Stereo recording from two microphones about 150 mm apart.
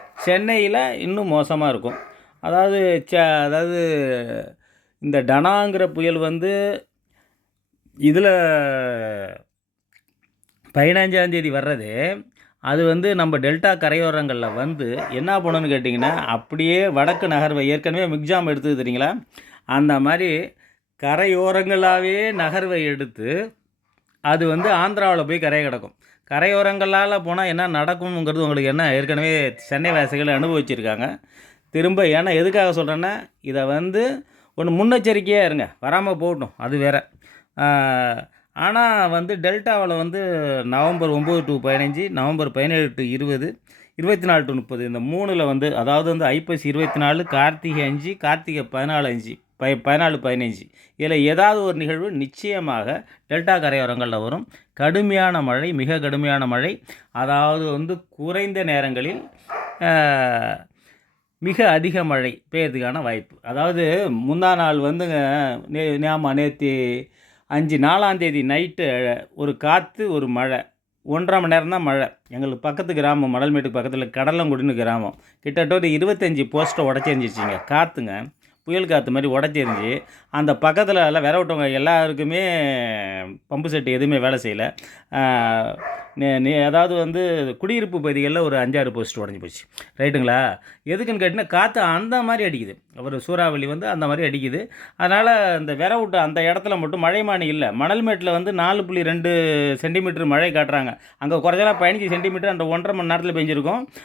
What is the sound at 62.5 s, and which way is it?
Speech, 5° left (ahead or behind).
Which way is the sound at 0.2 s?
10° left (ahead or behind).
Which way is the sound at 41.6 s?
20° left (ahead or behind).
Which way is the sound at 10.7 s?
20° left (ahead or behind).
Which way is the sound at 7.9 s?
15° left (ahead or behind).